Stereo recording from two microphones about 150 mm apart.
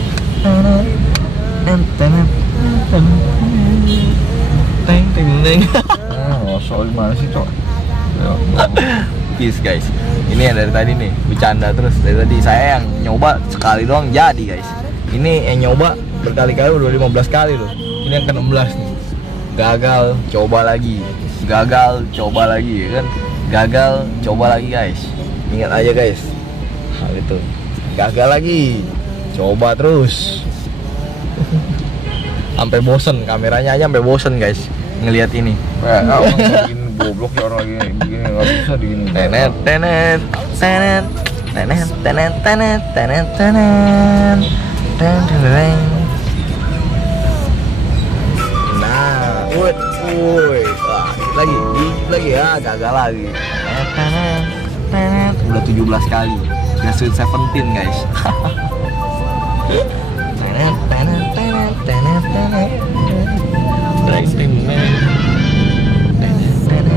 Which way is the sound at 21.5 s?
5° right (ahead or behind).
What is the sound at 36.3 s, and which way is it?
Speech, 35° right (ahead or behind).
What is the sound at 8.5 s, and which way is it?
Speech, centre (ahead or behind).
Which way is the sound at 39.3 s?
Centre (ahead or behind).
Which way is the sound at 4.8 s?
30° right (ahead or behind).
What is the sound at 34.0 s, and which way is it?
Speech, centre (ahead or behind).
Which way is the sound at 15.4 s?
40° right (ahead or behind).